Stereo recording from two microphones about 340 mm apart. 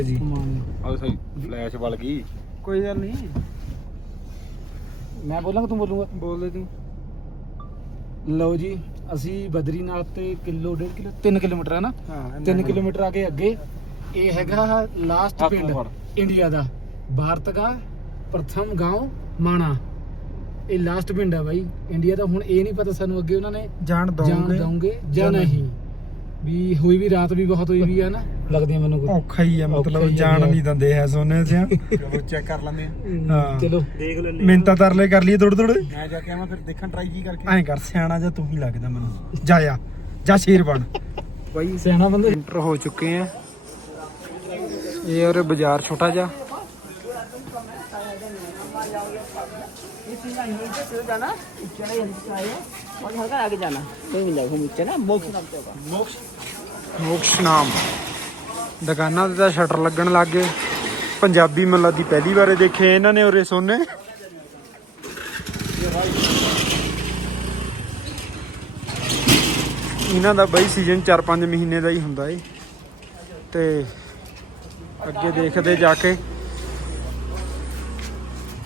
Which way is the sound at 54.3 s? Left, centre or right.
Centre.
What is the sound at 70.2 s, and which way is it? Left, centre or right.
Speech, centre.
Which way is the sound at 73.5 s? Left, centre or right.
Centre.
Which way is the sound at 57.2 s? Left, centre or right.
Centre.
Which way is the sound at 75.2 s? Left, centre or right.
Centre.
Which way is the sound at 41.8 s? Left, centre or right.
Centre.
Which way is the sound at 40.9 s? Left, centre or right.
Centre.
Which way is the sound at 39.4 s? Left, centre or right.
Centre.